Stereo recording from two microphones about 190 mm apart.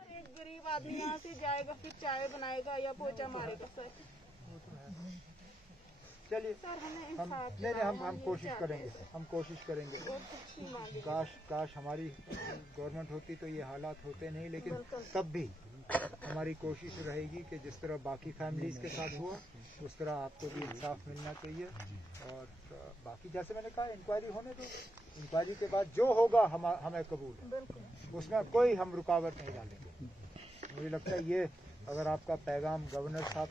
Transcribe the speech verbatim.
एक गरीब आदमी यहाँ से जाएगा फिर चाय बनाएगा या पोछा मारेगा सर। चलिए सर हमें इंसाफ नहीं नहीं हम हम कोशिश करेंगे हम कोशिश करेंगे काश काश हमारी गवर्नमेंट होती तो ये हालात होते नहीं, लेकिन तब भी हमारी कोशिश रहेगी कि जिस तरह बाकी फैमिलीज के साथ हुआ उस तरह आपको भी इंसाफ मिलना चाहिए। और बाकी जैसे मैंने कहा इंक्वायरी होने दो, इंक्वायरी के बाद जो होगा हम हमें कबूल है, उसमें कोई हम रुकावट नहीं डालेंगे। मुझे लगता है ये अगर आपका पैगाम गवर्नर साहब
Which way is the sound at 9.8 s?
15° left (ahead or behind).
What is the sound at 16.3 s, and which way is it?
Speech, 5° right (ahead or behind).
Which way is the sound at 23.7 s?
20° left (ahead or behind).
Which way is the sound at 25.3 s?
20° left (ahead or behind).